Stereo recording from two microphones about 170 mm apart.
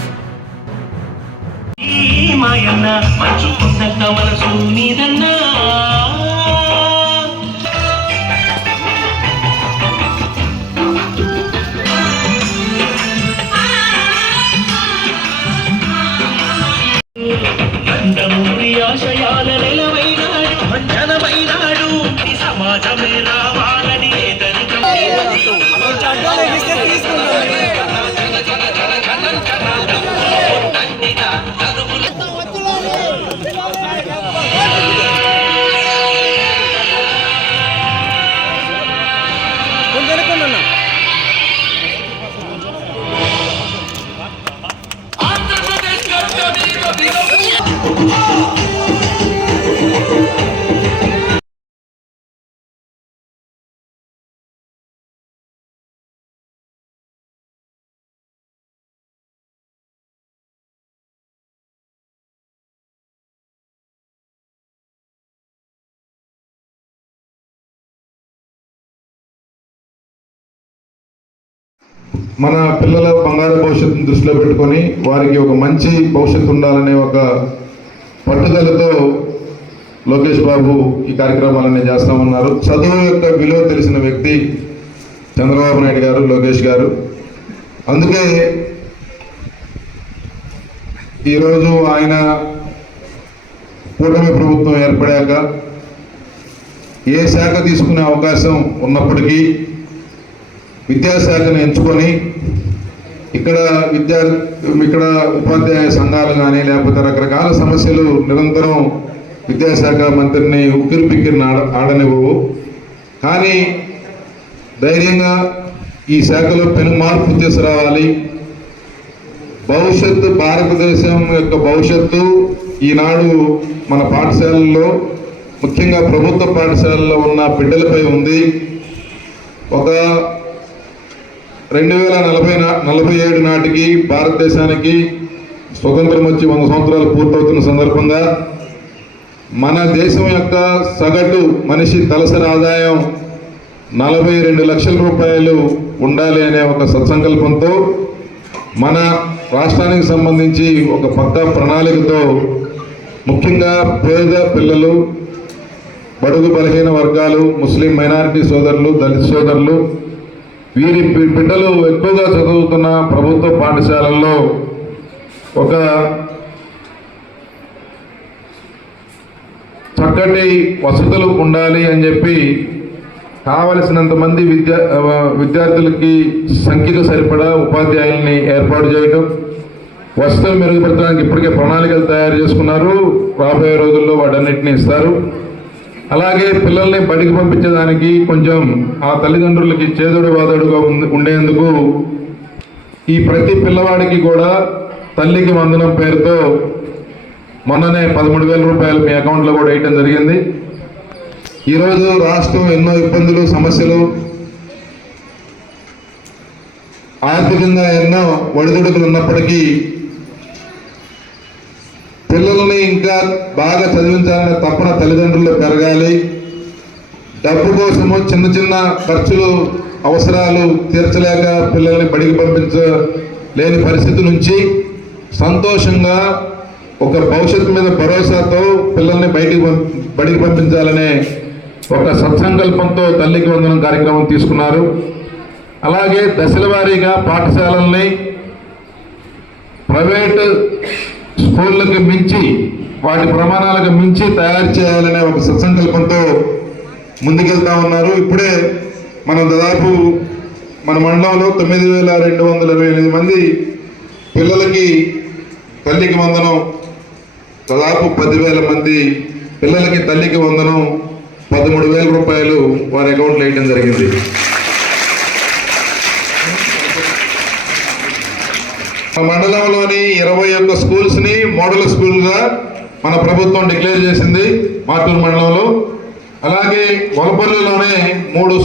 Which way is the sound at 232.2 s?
35° left (ahead or behind).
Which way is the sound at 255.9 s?
50° left (ahead or behind).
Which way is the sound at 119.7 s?
45° left (ahead or behind).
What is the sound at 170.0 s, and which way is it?
A man's voice, 30° left (ahead or behind).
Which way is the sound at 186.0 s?
30° left (ahead or behind).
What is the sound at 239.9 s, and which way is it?
A man's voice, 30° left (ahead or behind).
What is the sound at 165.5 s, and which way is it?
A man's voice, 30° left (ahead or behind).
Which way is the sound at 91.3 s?
50° left (ahead or behind).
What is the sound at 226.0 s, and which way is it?
A man's voice, 40° left (ahead or behind).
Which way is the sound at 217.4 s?
40° left (ahead or behind).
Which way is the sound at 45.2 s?
5° left (ahead or behind).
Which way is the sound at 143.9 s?
40° left (ahead or behind).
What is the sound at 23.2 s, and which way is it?
Music, centre (ahead or behind).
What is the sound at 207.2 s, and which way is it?
A man's voice, 40° left (ahead or behind).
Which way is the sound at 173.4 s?
30° left (ahead or behind).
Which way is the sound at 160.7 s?
35° left (ahead or behind).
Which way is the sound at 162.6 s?
30° left (ahead or behind).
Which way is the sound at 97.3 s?
50° left (ahead or behind).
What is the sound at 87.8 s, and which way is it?
A man's voice, 50° left (ahead or behind).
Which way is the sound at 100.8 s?
50° left (ahead or behind).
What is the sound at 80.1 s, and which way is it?
A man's voice, 45° left (ahead or behind).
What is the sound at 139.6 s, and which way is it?
A man's voice, 40° left (ahead or behind).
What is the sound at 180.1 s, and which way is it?
A man's voice, 30° left (ahead or behind).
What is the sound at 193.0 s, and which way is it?
A man's voice, 40° left (ahead or behind).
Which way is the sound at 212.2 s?
45° left (ahead or behind).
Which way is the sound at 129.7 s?
40° left (ahead or behind).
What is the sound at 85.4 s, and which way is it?
A man's voice, 50° left (ahead or behind).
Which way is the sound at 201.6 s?
40° left (ahead or behind).